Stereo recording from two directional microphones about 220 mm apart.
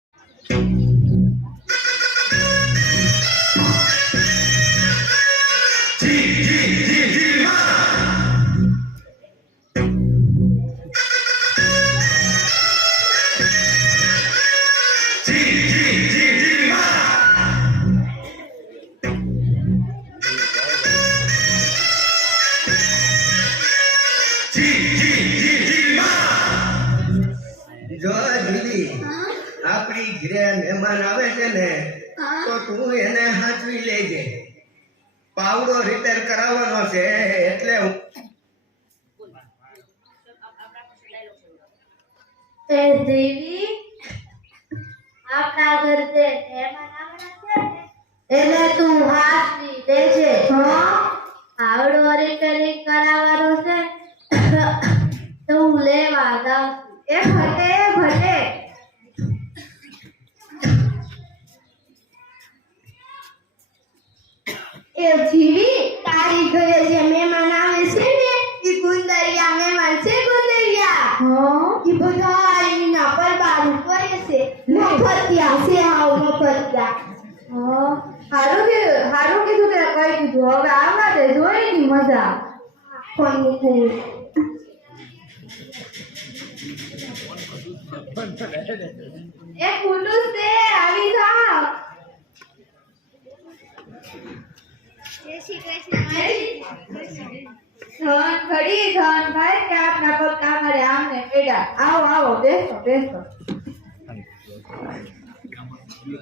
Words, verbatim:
આપણી ઘરે મહેમાન આવે છે ને તો તું એને હાચવી લેજે. પાવડો રિપેર કરાવવાનો છે એટલે એ દેવી આપણા ઘરે મહેમાન આવવાના છે ને એટલે તું હાચવી લેજે. હા પાવડો રિપેરિંગ કરાવવાનો છે તો હું લેવા જાઉં. એ ભટે ભટે એ જીવી તારી ઘરે જે મહેમાન આવે છે ને ઈ ગુંદરિયા મહેમાન છે. ગુંદરિયા હા ઈ બધા એના પરબારું કરે છે. મફતિયા છે આવ મફતિયા. હા હારું કે હારું કીધું તે કઈ કીધું. હવે આવા તે જોઈ ની મજા ફોન મૂકું. એ કુટુસ તે આવી જા. જય શ્રી કૃષ્ણ. ધન ઘડી ધન ભાઈ કે આપના પર કામરે આમને પેડા. આવો આવો બેસો બેસો.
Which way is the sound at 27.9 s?
50° right (ahead or behind).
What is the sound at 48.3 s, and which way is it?
Child singing, 50° right (ahead or behind).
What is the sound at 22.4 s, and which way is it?
Music, 50° right (ahead or behind).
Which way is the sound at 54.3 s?
50° right (ahead or behind).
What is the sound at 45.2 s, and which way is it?
A woman's voice, 50° right (ahead or behind).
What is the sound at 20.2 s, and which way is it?
Music, 50° right (ahead or behind).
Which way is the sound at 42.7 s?
50° right (ahead or behind).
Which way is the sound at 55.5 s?
50° right (ahead or behind).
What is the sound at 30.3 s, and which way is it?
A man's voice, 50° right (ahead or behind).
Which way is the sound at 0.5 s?
50° right (ahead or behind).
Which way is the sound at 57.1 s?
50° right (ahead or behind).